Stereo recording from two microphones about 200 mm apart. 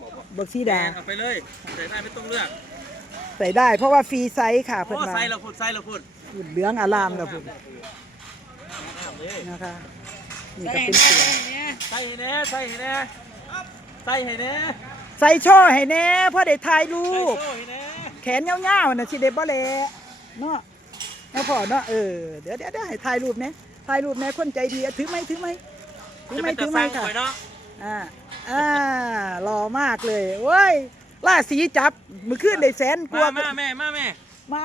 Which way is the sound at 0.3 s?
35° left (ahead or behind).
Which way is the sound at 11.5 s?
45° left (ahead or behind).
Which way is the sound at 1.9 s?
75° left (ahead or behind).